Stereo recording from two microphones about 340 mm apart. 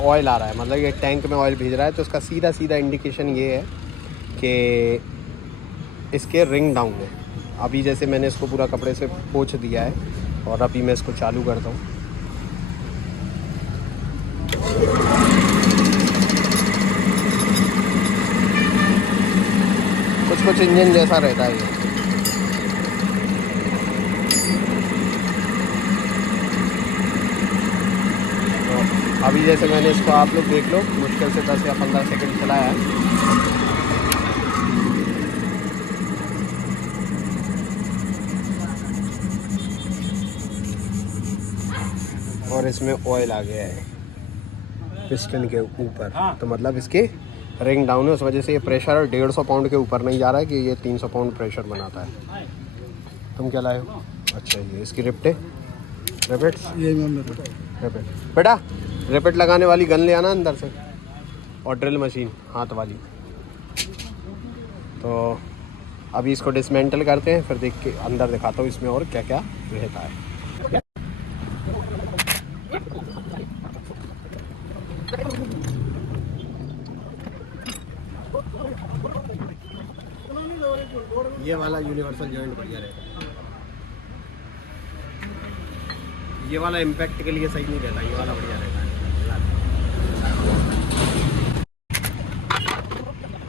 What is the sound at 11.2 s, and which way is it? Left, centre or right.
Speech, centre.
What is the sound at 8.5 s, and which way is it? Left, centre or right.
Speech, centre.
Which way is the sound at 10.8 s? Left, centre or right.
Right.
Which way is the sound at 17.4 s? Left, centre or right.
Right.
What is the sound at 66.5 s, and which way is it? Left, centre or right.
Speech, centre.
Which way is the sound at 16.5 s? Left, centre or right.
Right.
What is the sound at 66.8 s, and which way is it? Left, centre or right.
Speech, right.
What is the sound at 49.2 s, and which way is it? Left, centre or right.
Speech, centre.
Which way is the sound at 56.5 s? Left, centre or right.
Right.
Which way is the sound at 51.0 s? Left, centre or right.
Centre.